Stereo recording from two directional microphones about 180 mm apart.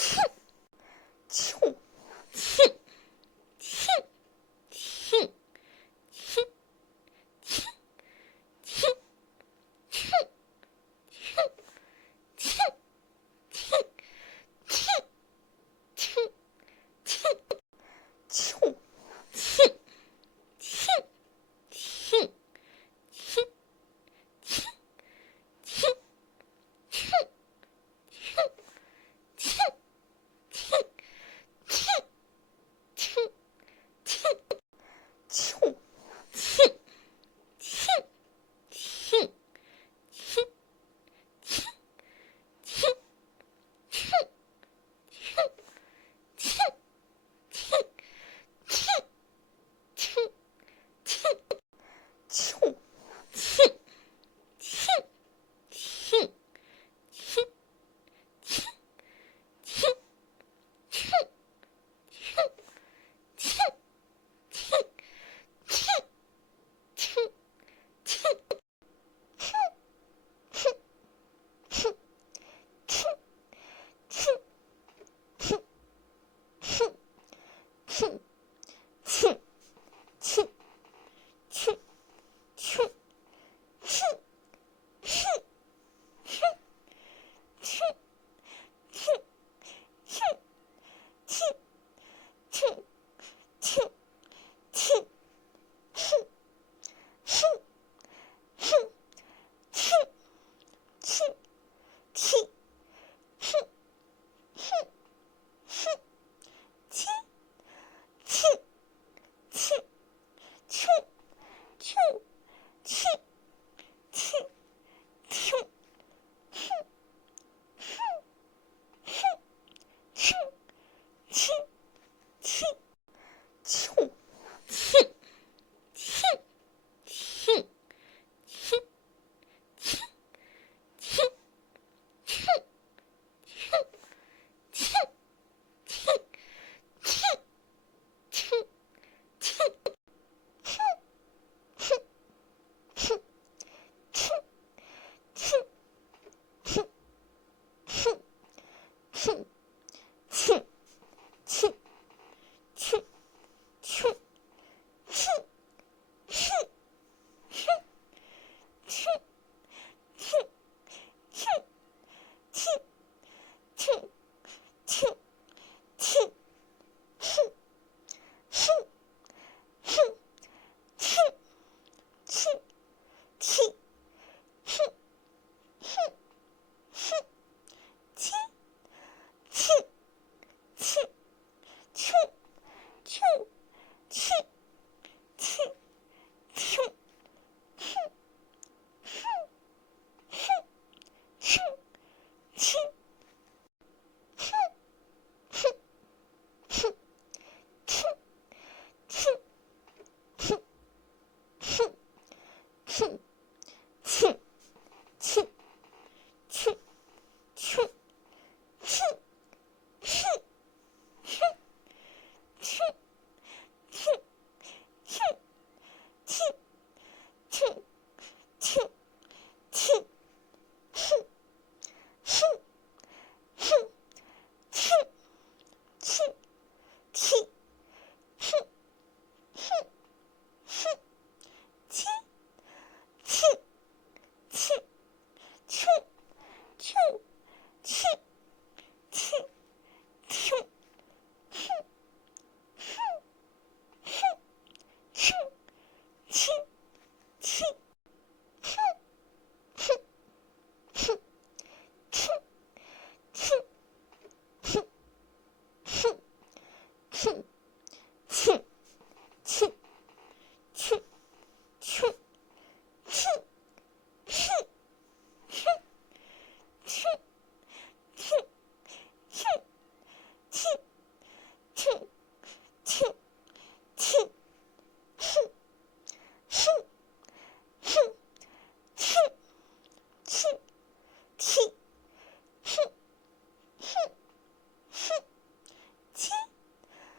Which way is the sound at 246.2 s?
20° left (ahead or behind).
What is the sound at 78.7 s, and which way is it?
Sneeze, 15° left (ahead or behind).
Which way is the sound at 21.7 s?
35° left (ahead or behind).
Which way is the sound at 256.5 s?
25° left (ahead or behind).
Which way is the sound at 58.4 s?
30° left (ahead or behind).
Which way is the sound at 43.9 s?
30° left (ahead or behind).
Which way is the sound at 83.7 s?
15° left (ahead or behind).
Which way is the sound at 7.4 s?
30° left (ahead or behind).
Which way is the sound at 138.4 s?
25° left (ahead or behind).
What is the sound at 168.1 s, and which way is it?
Gasp, 20° left (ahead or behind).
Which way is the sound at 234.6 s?
15° left (ahead or behind).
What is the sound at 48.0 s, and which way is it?
Sneeze, 30° left (ahead or behind).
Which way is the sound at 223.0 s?
20° left (ahead or behind).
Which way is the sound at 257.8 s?
15° left (ahead or behind).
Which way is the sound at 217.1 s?
20° left (ahead or behind).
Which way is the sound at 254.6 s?
15° left (ahead or behind).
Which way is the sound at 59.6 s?
30° left (ahead or behind).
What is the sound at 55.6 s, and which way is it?
Owl, 35° left (ahead or behind).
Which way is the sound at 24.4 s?
30° left (ahead or behind).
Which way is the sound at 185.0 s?
20° left (ahead or behind).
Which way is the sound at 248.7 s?
15° left (ahead or behind).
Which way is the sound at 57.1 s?
35° left (ahead or behind).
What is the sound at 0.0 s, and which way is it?
Sneeze, 10° left (ahead or behind).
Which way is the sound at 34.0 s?
30° left (ahead or behind).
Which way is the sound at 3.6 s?
35° left (ahead or behind).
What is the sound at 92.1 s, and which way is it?
Sneeze, 20° left (ahead or behind).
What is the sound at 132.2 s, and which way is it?
Sneeze, 30° left (ahead or behind).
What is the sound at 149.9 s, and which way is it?
Sneeze, 15° left (ahead or behind).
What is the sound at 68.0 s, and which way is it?
Sneeze, 30° left (ahead or behind).